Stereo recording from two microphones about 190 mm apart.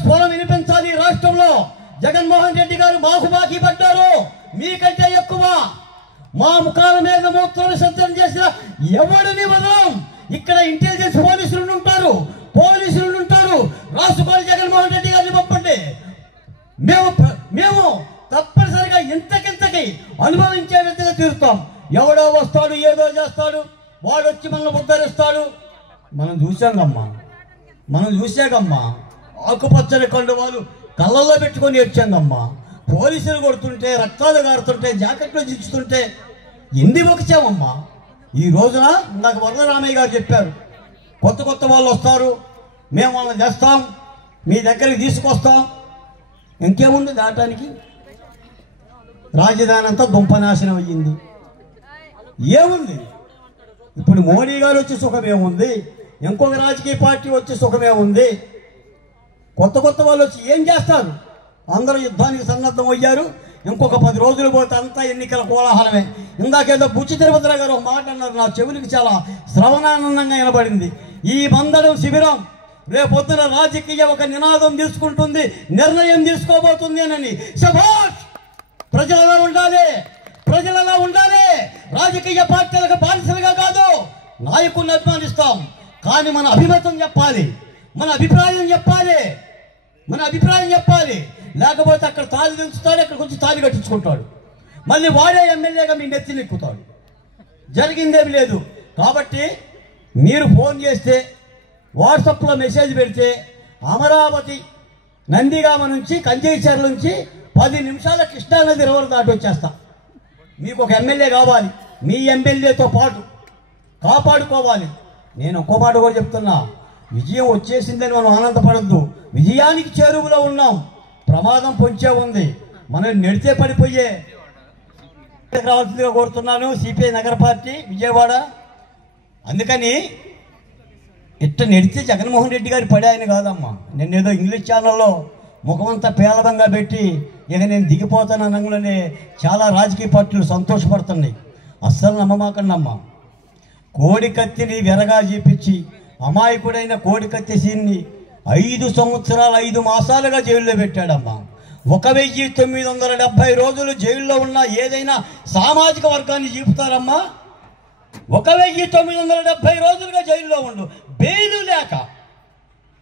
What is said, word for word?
స్వరం వినిపించాలి. రాష్ట్రంలో జగన్మోహన్ రెడ్డి గారు మాకు బాకీ పడ్డారు, మీకంటే ఎక్కువ. మా ముఖాల మీద మూత్ర విసర్జన చేసిన ఎవరిని వదలం. ఇక్కడ ఇంటెలిజెన్స్ పోలీసులు ఉంటారు, పోలీసులు ఉంటారు. రాసుకోవాలి, జగన్మోహన్ రెడ్డి గారిని పంపండి. మేము మేము తప్పనిసరిగా ఇంతకింతకి అనుభవించే విధంగా తీరుతాం. ఎవడో వస్తాడు, ఏదో చేస్తాడు, వాడు వచ్చి మనల్ని ఉద్ధరిస్తాడు. మనం చూసాకమ్మా, మనం చూసాకమ్మా ఆకుపచ్చని కండు వాళ్ళు కళ్ళల్లో పెట్టుకొని ఏడ్చాంగమ్మా. పోలీసులు కొడుతుంటే, రక్తాలు గారుతుంటే, జాకెట్లు దించుతుంటే ఎన్ని మొక్కామమ్మా. ఈ రోజున నాకు వరదరామయ్య గారు చెప్పారు, కొత్త కొత్త వాళ్ళు వస్తారు, మేము వాళ్ళని చేస్తాం, మీ దగ్గరికి తీసుకొస్తాం. ఇంకేముంది దాటానికి? రాజధాని అంతా దుంపనాశనం అయ్యింది. ఏముంది ఇప్పుడు? మోడీ గారు వచ్చి సుఖమేముంది, ఇంకొక రాజకీయ పార్టీ వచ్చి సుఖమేముంది? కొత్త కొత్త వాళ్ళు వచ్చి ఏం చేస్తారు? అందరూ యుద్ధానికి సన్నద్ధం అయ్యారు. ఇంకొక పది రోజులు పోతే అంతా ఎన్నికల కోలాహలమే. ఇందాకేదో బుచ్చి తిరుపతిరావు గారు ఒక మాట అన్నారు, నా చెవులకి చాలా శ్రవణానందంగా వినబడింది. ఈ మందడం శిబిరం రేపొద్దున రాజకీయ ఒక నినాదం తీసుకుంటుంది, నిర్ణయం తీసుకోబోతుంది అని. శభాష్! ప్రజలలో ఉండాలి, ప్రజలలో ఉండాలి. రాజకీయ పార్టీలకు బానిసలుగా కాదు, నాయకుల్ని అభిమానిస్తాం, కానీ మన అభిమతం చెప్పాలి, మన అభిప్రాయం చెప్పాలి, మన అభిప్రాయం చెప్పాలి. లేకపోతే అక్కడ తాళి దించుతాడు, అక్కడికి వచ్చి తాళి కట్టించుకుంటాడు, మళ్ళీ వాడే ఎమ్మెల్యేగా మీ నెత్తిని ఎక్కుతాడు. జరిగిందేమి లేదు. కాబట్టి మీరు ఫోన్ చేస్తే, వాట్సాప్లో మెసేజ్ పెడితే అమరావతి నందిగామ నుంచి కంచేశ్వరం నుంచి పది నిమిషాల కృష్ణానది రివర్ దాటి వచ్చేస్తా. మీకు ఒక ఎమ్మెల్యే కావాలి, మీ ఎమ్మెల్యేతో పాటు కాపాడుకోవాలి. నేను ఒక్కో మాట కూడా చెప్తున్నా, విజయం వచ్చేసిందని మనం ఆనందపడద్దు. విజయానికి చేరువలో ఉన్నాం, ప్రమాదం పొంచే ఉంది. మనం నెడితే పడిపోయే రావాల్సిందిగా కోరుతున్నాను సిపిఐ నగర పార్టీ విజయవాడ. అందుకని ఇట్ట నెడితే జగన్మోహన్ రెడ్డి గారి పడే ఆయన కాదమ్మా. నేను ఏదో ఇంగ్లీష్ ఛానల్లో ముఖమంతా పేలవంగా పెట్టి ఇక నేను దిగిపోతాను అనగానే చాలా రాజకీయ పార్టీలు సంతోషపడుతున్నాయి. అస్సలు నమ్మమాకండి అమ్మా. కోడి కత్తిని వెరగా చేపించి అమాయకుడైన కోడి కత్తి సీన్ని ఐదు సంవత్సరాలు ఐదు మాసాలుగా జైల్లో పెట్టాడమ్మా. ఒక వెయ్యి తొమ్మిది వందల డెబ్బై రోజులు జైల్లో ఉన్న ఏదైనా సామాజిక వర్గాన్ని చూపుతారమ్మా? ఒక వెయ్యి తొమ్మిది వందల డెబ్బై రోజులుగా జైల్లో ఉండు, బెయిలు లేక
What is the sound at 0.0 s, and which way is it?
A man's voice, 70° left (ahead or behind).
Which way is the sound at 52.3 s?
70° left (ahead or behind).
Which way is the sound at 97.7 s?
70° left (ahead or behind).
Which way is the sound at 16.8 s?
65° left (ahead or behind).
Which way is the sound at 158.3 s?
70° left (ahead or behind).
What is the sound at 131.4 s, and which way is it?
A man's voice, 70° left (ahead or behind).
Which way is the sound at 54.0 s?
75° left (ahead or behind).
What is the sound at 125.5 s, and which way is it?
A man's voice, 75° left (ahead or behind).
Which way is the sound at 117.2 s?
65° left (ahead or behind).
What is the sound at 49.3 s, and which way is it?
A man's voice, 65° left (ahead or behind).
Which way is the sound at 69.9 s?
65° left (ahead or behind).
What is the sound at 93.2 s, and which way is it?
A man's voice, 70° left (ahead or behind).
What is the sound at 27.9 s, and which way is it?
A man's voice, 70° left (ahead or behind).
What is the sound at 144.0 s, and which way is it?
A man's voice, 75° left (ahead or behind).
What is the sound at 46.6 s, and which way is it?
A man's voice, 65° left (ahead or behind).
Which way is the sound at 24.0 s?
65° left (ahead or behind).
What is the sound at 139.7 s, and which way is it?
A man's voice, 70° left (ahead or behind).